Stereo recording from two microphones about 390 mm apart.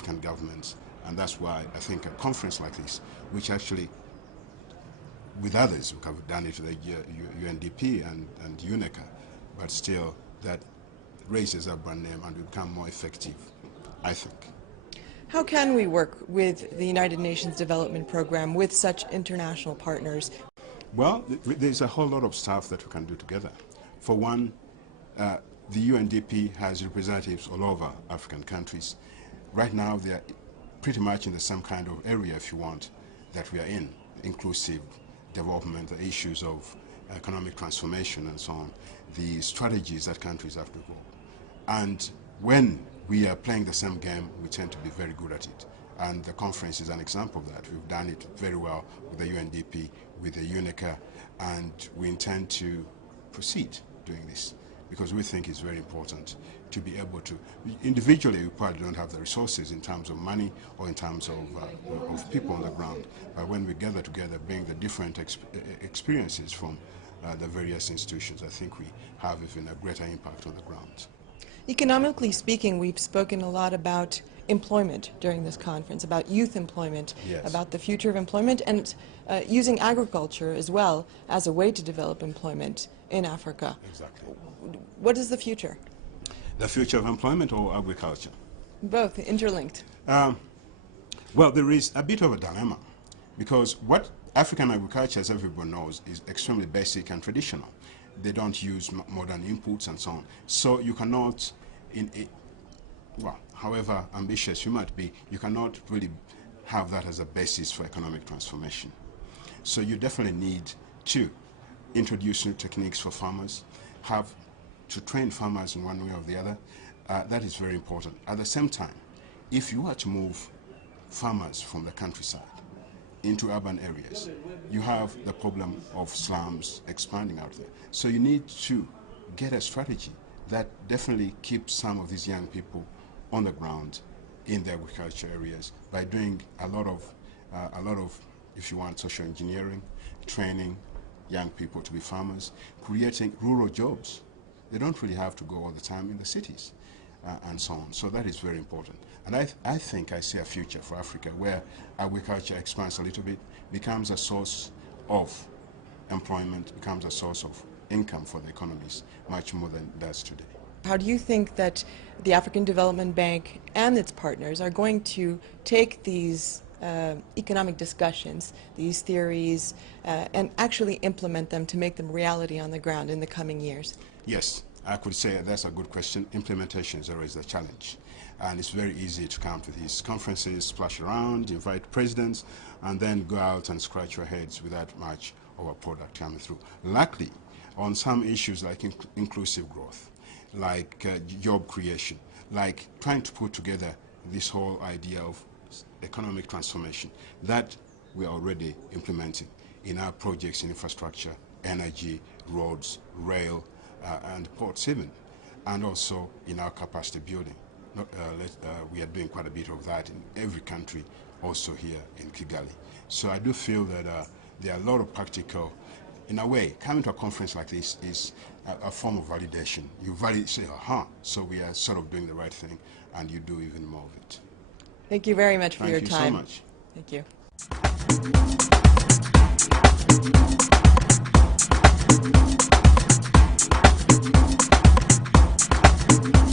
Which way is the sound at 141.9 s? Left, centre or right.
Left.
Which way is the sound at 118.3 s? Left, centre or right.
Left.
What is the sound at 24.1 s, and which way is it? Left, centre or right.
Speech, left.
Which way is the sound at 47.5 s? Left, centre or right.
Left.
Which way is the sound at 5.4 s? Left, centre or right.
Left.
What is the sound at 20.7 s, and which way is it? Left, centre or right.
A man's voice, left.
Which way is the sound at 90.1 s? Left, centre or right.
Left.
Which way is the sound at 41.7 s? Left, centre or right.
Left.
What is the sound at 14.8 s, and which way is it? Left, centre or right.
A woman's voice, right.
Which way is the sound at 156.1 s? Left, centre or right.
Left.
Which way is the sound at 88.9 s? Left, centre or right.
Right.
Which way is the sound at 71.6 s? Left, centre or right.
Right.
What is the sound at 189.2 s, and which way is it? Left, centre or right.
A man's voice, left.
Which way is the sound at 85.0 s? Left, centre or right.
Right.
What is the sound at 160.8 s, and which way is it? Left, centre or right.
A woman's voice, right.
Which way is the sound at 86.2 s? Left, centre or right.
Left.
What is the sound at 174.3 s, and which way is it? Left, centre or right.
Speech, left.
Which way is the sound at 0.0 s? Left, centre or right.
Left.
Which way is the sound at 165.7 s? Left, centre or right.
Right.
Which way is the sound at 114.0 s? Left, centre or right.
Left.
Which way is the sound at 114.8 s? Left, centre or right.
Left.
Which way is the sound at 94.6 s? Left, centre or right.
Left.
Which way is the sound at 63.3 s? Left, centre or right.
Left.